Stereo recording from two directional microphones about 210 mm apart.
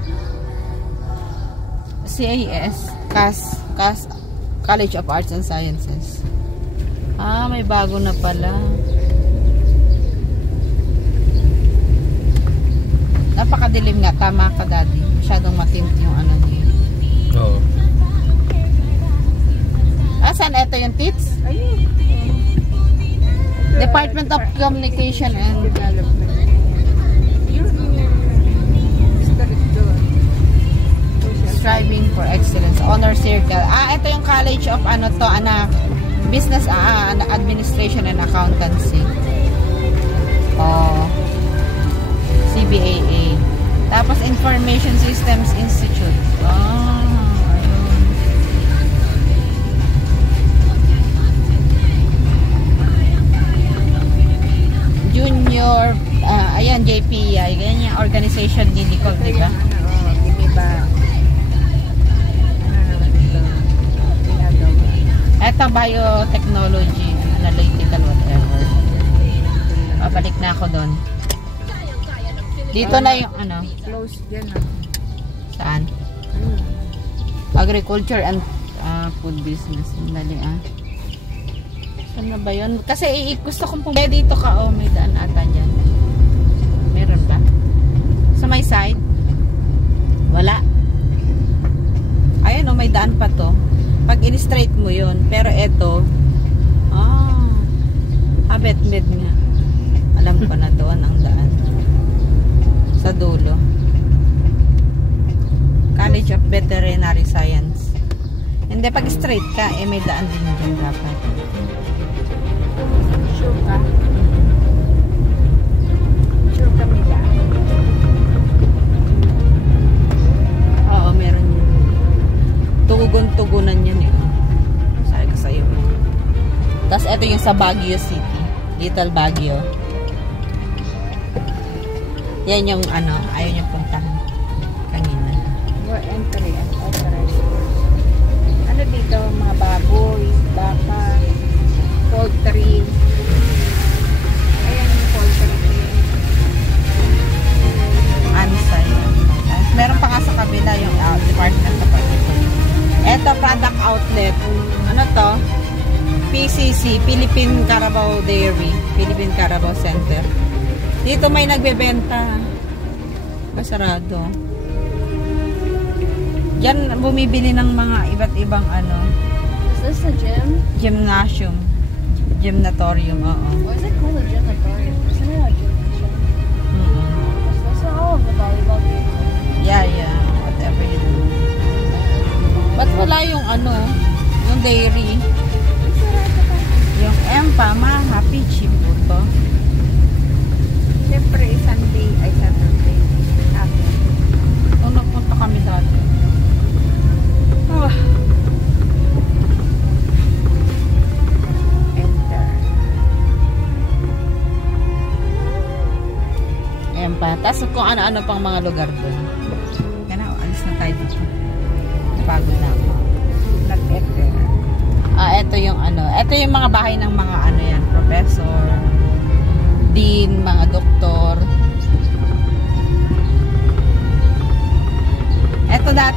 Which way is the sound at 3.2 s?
25° right (ahead or behind).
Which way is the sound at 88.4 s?
30° right (ahead or behind).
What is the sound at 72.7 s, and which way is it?
A woman's voice, 20° right (ahead or behind).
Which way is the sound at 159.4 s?
30° right (ahead or behind).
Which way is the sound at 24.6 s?
15° right (ahead or behind).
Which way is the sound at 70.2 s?
30° right (ahead or behind).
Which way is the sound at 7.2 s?
25° right (ahead or behind).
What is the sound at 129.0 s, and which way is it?
Speech, 25° right (ahead or behind).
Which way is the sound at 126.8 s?
25° right (ahead or behind).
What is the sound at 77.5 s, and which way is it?
A woman's voice, 20° right (ahead or behind).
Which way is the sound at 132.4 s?
25° right (ahead or behind).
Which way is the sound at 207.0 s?
25° right (ahead or behind).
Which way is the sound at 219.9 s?
25° right (ahead or behind).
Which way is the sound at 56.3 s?
25° right (ahead or behind).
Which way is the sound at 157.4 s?
35° right (ahead or behind).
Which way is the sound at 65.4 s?
30° right (ahead or behind).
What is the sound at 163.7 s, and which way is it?
A woman's voice, 30° right (ahead or behind).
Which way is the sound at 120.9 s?
30° right (ahead or behind).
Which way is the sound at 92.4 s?
25° right (ahead or behind).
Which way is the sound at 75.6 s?
30° right (ahead or behind).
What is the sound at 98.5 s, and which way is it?
Speech, 30° right (ahead or behind).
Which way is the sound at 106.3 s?
30° right (ahead or behind).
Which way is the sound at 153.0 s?
30° right (ahead or behind).